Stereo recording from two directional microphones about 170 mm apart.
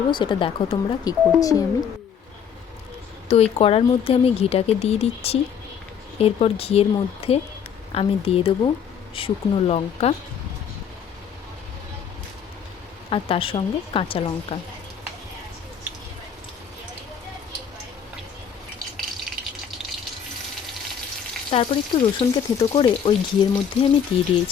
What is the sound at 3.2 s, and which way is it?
Speech, 35° left (ahead or behind).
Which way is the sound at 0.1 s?
30° left (ahead or behind).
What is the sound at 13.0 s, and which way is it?
Speech, 30° left (ahead or behind).